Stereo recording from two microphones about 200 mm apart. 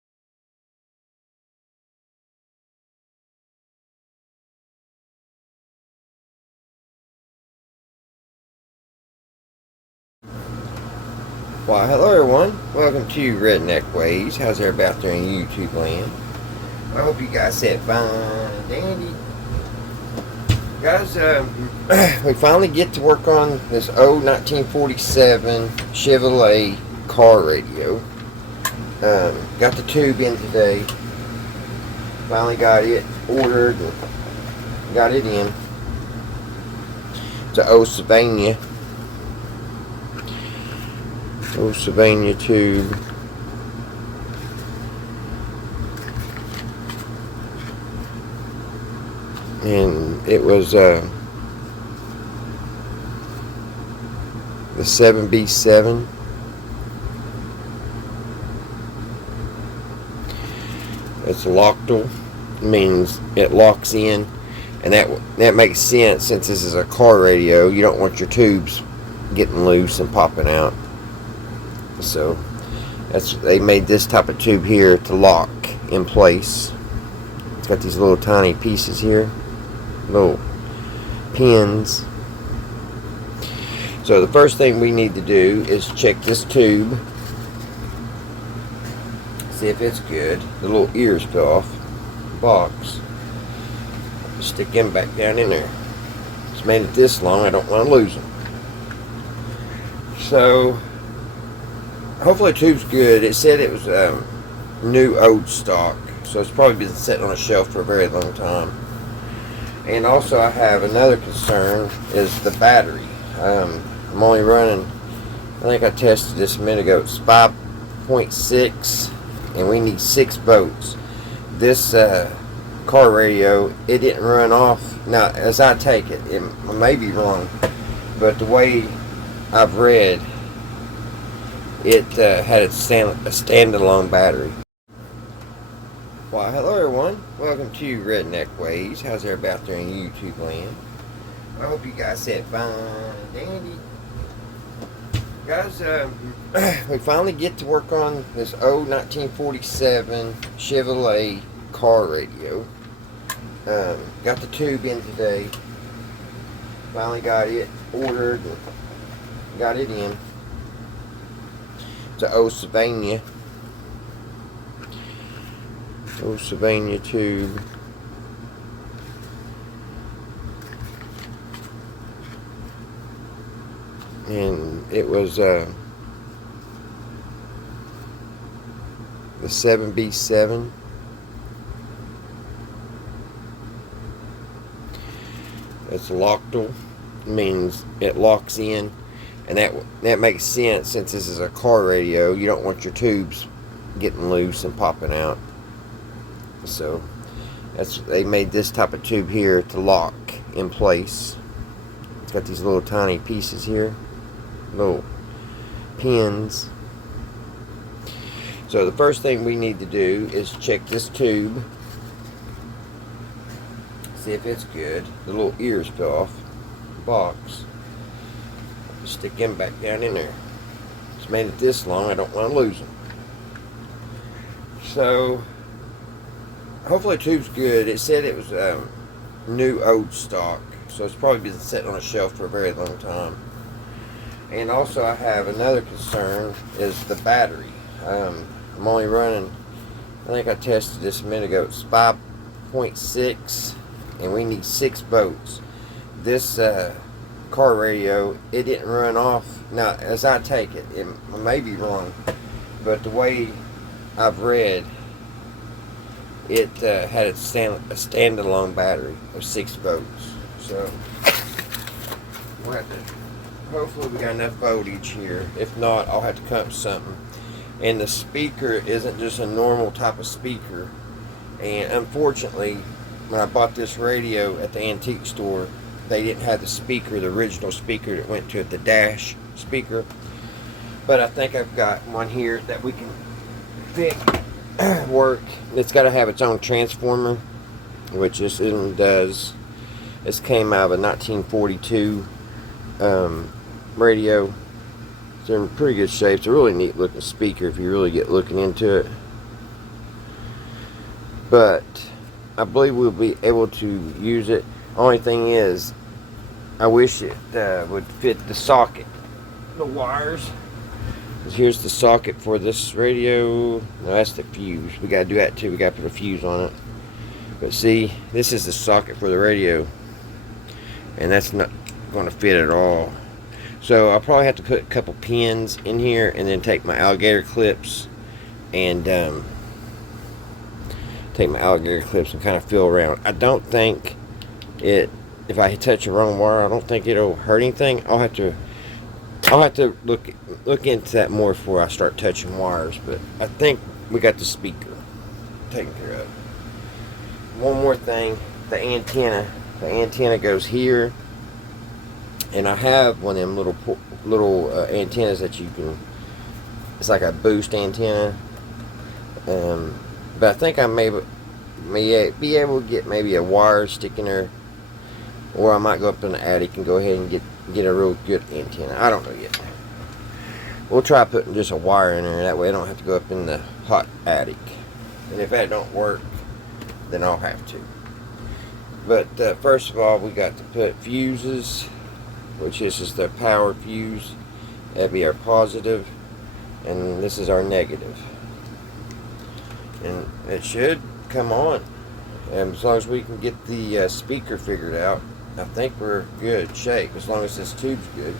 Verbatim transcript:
Why, hello everyone. Welcome to Redneck Ways. How's everybody out there in YouTube land? I hope you guys said fine and dandy. Guys, uh, we finally get to work on this old nineteen forty-seven Chevrolet car radio. Um, got the tube in today. Finally got it ordered and got it in. It's an old Sylvania. Old Sylvania tube. And it was uh, the seven B seven. It's lockable, means it locks in, and that that makes sense since this is a car radio. You don't want your tubes getting loose and popping out. So that's they made this type of tube here to lock in place. It's got these little tiny pieces here, little pins. So the first thing we need to do is check this tube, see if it's good. The little ears fell off the box. Stick them back down in there. It's made it this long, I don't want to lose them. So hopefully the tube's good. It said it was um, new old stock, so it's probably been sitting on a shelf for a very long time. And also I have another concern is the battery. Um, I'm only running, I think I tested this a minute ago, it's five point six and we need six volts. This uh, car radio, it didn't run off. Now as I take it, it I may be wrong, but the way I've read, it uh, had a, stand, a standalone battery. Why, hello everyone. Welcome to Redneck Ways. How's everybody out there in YouTube land? I hope you guys said fine and dandy. Guys, uh, we finally get to work on this old nineteen forty-seven Chevrolet car radio. Um, got the tube in today. Finally got it ordered and got it in. It's an old Sylvania. Old Sylvania tube. And it was uh, the seven B seven. It's lockable, means it locks in. And that that makes sense since this is a car radio. You don't want your tubes getting loose and popping out. So that's they made this type of tube here to lock in place. It's got these little tiny pieces here, little pins. So the first thing we need to do is check this tube, see if it's good. The little ears fell off the box. Stick them back down in there. It's made it this long, I don't want to lose them. So hopefully the tube's good. It said it was um, new old stock, so it's probably been sitting on a shelf for a very long time. And also I have another concern, is the battery. Um, I'm only running, I think I tested this a minute ago, it's five point six, and we need six volts. This uh, car radio, it didn't run off. Now, as I take it, it I may be wrong, but the way I've read, it uh, had a, stand, a standalone battery of six volts. So, we'll have to, hopefully we got enough voltage here. If not, I'll have to come up with something. And the speaker isn't just a normal type of speaker. And unfortunately, when I bought this radio at the antique store, they didn't have the speaker, the original speaker that went to it, the dash speaker. But I think I've got one here that we can fit work. It's got to have its own transformer, which this one does. This came out of a nineteen forty-two um, radio. It's in pretty good shape. It's a really neat looking speaker if you really get looking into it. But I believe we'll be able to use it. Only thing is, I wish it uh, would fit the socket, the wires. Here's the socket for this radio. No, that's the fuse. We gotta do that too. We gotta put a fuse on it. But see, this is the socket for the radio, and that's not going to fit at all. So I'll probably have to put a couple pins in here, and then take my alligator clips and um, take my alligator clips and kind of feel around. I don't think it. If I touch the wrong wire, I don't think it'll hurt anything. I'll have to. I'll have to look look into that more before I start touching wires. But I think we got the speaker taken care of. One more thing, the antenna. The antenna goes here. And I have one of them little little uh, antennas that you can, it's like a boost antenna. Um, but I think I may, may be able to get maybe a wire sticking there, or I might go up in the attic and go ahead and get, get a real good antenna. I don't know yet. We'll try putting just a wire in there, that way I don't have to go up in the hot attic. And if that don't work, then I'll have to. But uh, first of all, we got to put fuses, which this is the power fuse. That'd be our positive, and this is our negative. And it should come on. And as long as we can get the uh, speaker figured out, I think we're good shape, as long as this tube's good.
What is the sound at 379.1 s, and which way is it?
Speech, 30° left (ahead or behind).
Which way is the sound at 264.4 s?
45° left (ahead or behind).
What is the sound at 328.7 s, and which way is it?
Speech, 35° left (ahead or behind).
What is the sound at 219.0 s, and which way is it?
Speech, 30° left (ahead or behind).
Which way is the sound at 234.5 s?
30° left (ahead or behind).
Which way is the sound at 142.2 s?
55° left (ahead or behind).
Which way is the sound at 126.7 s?
45° left (ahead or behind).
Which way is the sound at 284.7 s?
15° left (ahead or behind).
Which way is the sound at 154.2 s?
25° left (ahead or behind).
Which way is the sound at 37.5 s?
30° left (ahead or behind).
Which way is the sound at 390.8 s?
35° left (ahead or behind).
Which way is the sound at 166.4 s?
20° left (ahead or behind).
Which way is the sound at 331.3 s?
30° left (ahead or behind).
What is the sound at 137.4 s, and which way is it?
Speech, 40° left (ahead or behind).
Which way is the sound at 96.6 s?
30° left (ahead or behind).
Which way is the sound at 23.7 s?
30° left (ahead or behind).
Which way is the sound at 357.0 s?
25° left (ahead or behind).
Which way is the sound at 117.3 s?
25° left (ahead or behind).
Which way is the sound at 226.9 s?
30° left (ahead or behind).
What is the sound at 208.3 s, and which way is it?
Speech, 25° left (ahead or behind).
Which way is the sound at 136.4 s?
35° left (ahead or behind).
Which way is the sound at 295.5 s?
20° left (ahead or behind).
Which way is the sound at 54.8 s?
25° left (ahead or behind).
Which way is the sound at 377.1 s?
30° left (ahead or behind).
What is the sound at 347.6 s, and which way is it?
Speech, 20° left (ahead or behind).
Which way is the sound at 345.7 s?
35° left (ahead or behind).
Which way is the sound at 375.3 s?
35° left (ahead or behind).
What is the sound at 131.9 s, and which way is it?
Speech, 35° left (ahead or behind).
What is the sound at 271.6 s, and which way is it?
Speech, 30° left (ahead or behind).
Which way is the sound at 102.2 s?
35° left (ahead or behind).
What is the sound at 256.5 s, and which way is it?
Speech, 35° left (ahead or behind).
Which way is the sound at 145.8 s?
55° left (ahead or behind).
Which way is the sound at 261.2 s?
55° left (ahead or behind).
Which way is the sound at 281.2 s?
25° left (ahead or behind).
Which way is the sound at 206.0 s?
20° left (ahead or behind).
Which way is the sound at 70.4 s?
25° left (ahead or behind).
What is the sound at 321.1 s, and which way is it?
Speech, 40° left (ahead or behind).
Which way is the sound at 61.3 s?
30° left (ahead or behind).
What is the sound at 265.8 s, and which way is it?
Speech, 35° left (ahead or behind).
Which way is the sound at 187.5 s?
30° left (ahead or behind).